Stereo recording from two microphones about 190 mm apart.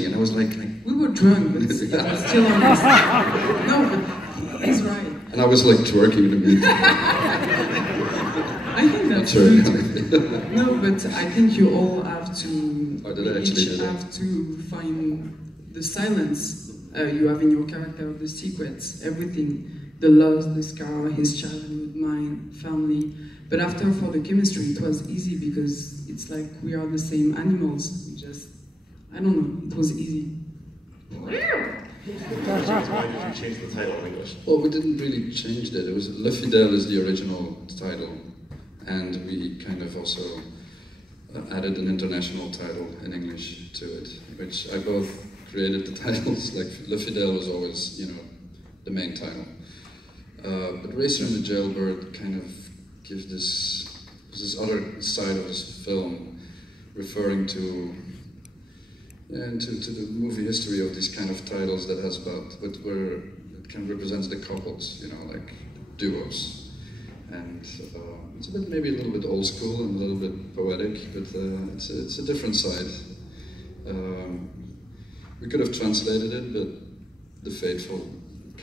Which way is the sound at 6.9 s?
Centre (ahead or behind).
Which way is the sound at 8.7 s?
55° left (ahead or behind).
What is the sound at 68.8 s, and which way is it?
A man's voice, 25° left (ahead or behind).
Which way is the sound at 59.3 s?
25° left (ahead or behind).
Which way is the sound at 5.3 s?
55° left (ahead or behind).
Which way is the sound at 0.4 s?
5° right (ahead or behind).